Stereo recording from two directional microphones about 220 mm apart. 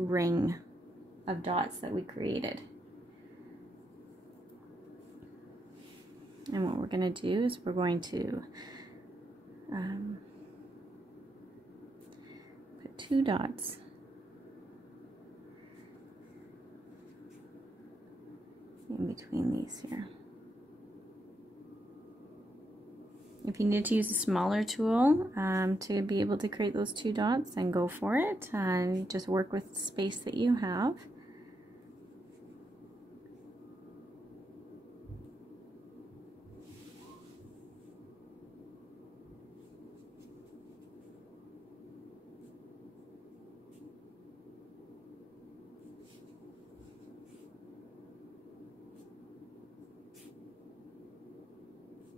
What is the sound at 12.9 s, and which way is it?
A woman's voice, 20° right (ahead or behind).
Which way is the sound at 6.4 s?
20° right (ahead or behind).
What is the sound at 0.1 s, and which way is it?
Speech, 15° right (ahead or behind).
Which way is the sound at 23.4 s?
15° right (ahead or behind).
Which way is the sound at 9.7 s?
20° right (ahead or behind).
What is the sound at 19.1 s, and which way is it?
Speech, 15° right (ahead or behind).